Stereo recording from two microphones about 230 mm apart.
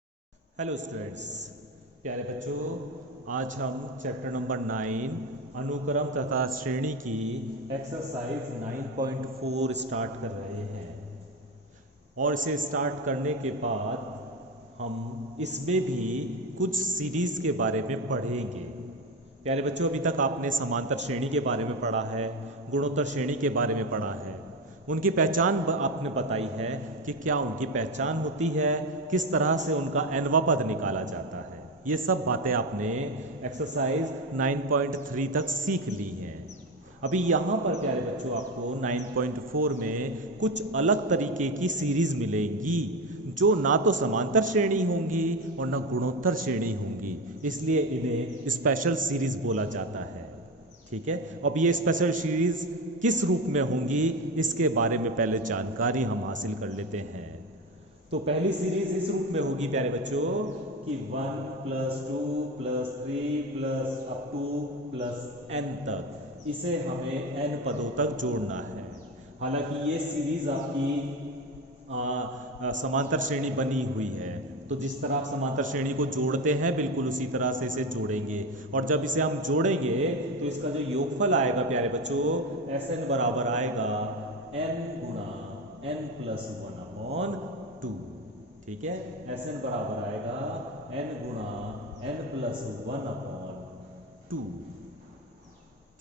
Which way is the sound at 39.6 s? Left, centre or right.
Right.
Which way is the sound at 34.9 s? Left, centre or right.
Right.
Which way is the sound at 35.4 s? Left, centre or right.
Right.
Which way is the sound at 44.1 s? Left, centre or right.
Right.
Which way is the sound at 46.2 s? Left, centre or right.
Right.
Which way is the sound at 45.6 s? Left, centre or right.
Right.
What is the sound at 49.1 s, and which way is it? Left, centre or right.
A man's voice, right.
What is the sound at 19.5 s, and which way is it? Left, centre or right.
A man's voice, right.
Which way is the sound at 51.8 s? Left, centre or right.
Right.